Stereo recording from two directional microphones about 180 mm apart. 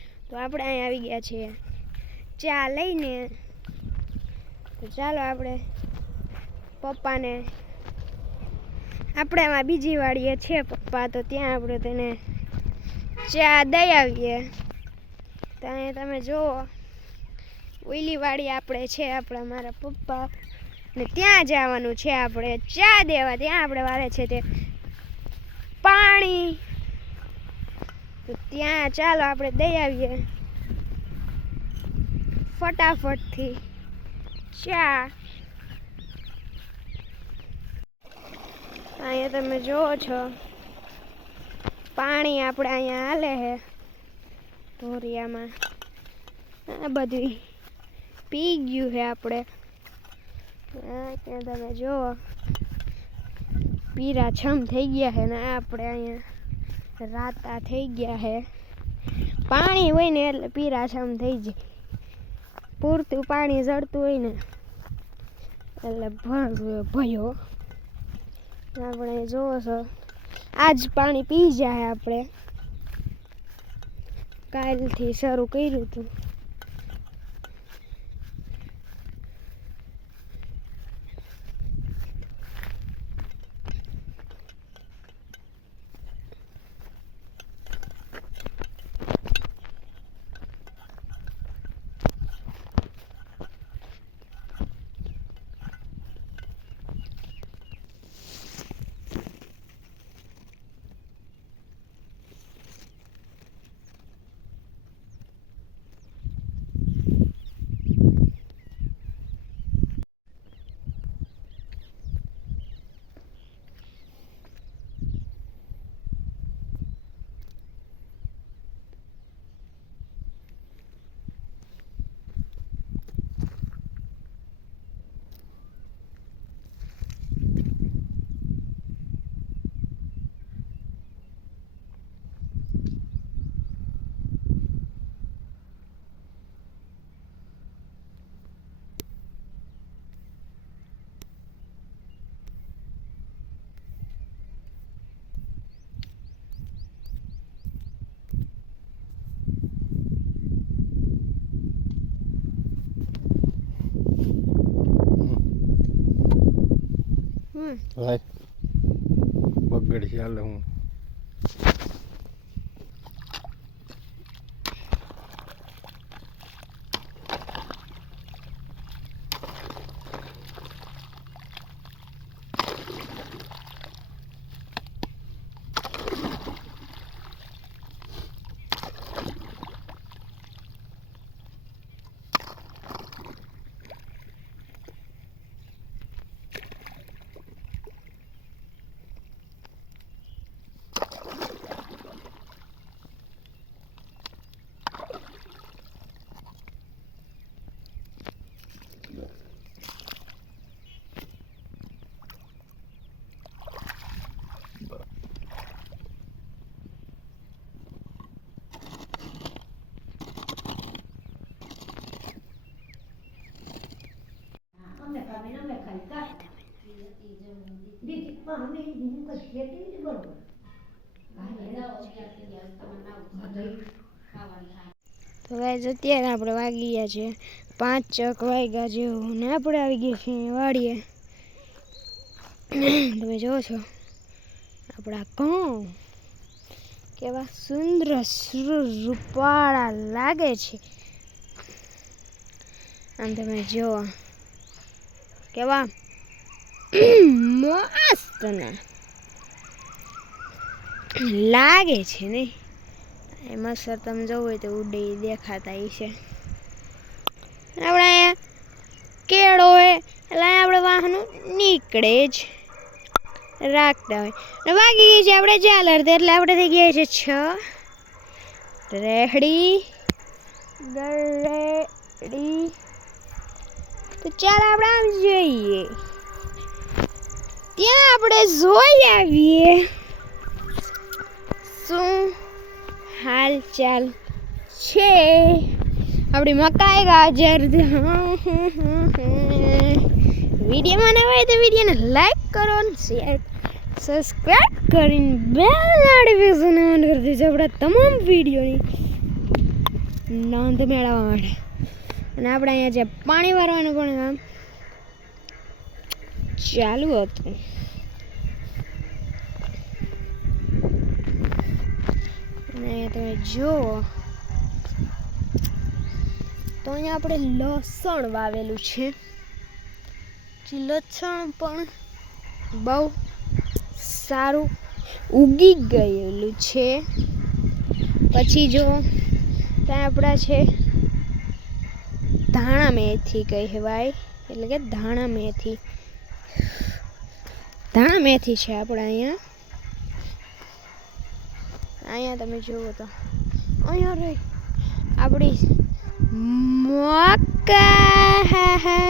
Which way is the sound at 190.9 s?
25° right (ahead or behind).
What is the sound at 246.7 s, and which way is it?
Speech, 60° right (ahead or behind).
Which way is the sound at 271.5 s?
35° right (ahead or behind).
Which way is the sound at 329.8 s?
5° right (ahead or behind).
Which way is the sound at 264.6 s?
40° right (ahead or behind).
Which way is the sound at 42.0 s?
10° right (ahead or behind).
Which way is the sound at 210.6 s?
40° left (ahead or behind).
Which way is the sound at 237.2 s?
30° right (ahead or behind).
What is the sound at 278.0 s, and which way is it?
A child's voice, 15° right (ahead or behind).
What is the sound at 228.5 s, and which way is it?
Speech, 30° right (ahead or behind).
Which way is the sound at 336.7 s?
90° right.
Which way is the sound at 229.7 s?
40° right (ahead or behind).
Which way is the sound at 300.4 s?
35° right (ahead or behind).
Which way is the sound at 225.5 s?
10° right (ahead or behind).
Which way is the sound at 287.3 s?
35° right (ahead or behind).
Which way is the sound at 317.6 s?
35° right (ahead or behind).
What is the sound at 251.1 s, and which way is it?
Speech, 10° right (ahead or behind).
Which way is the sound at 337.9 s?
60° right (ahead or behind).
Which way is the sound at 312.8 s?
45° right (ahead or behind).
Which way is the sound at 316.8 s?
20° right (ahead or behind).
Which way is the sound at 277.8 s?
30° right (ahead or behind).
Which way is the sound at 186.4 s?
60° right (ahead or behind).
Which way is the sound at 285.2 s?
55° right (ahead or behind).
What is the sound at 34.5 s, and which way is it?
Speech, 10° right (ahead or behind).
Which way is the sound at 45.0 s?
10° right (ahead or behind).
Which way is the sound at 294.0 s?
15° right (ahead or behind).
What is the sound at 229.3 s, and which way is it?
Speech, 20° right (ahead or behind).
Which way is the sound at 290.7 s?
30° right (ahead or behind).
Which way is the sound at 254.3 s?
20° left (ahead or behind).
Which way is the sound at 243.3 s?
20° right (ahead or behind).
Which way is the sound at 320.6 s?
10° right (ahead or behind).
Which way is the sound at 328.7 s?
65° right (ahead or behind).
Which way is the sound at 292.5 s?
25° right (ahead or behind).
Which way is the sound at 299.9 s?
35° right (ahead or behind).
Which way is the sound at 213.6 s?
50° left (ahead or behind).